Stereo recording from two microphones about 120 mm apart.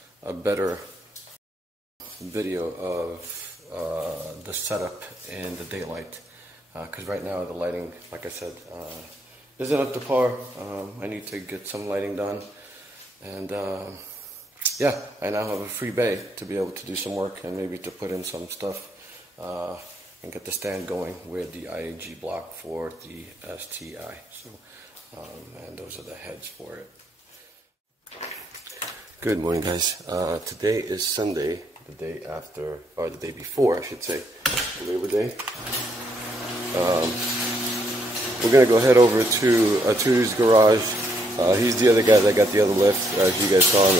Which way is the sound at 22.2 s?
15° right (ahead or behind).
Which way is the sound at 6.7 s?
15° right (ahead or behind).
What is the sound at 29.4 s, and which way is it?
Speech, 35° right (ahead or behind).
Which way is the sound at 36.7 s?
25° right (ahead or behind).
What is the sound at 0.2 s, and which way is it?
Speech, 20° right (ahead or behind).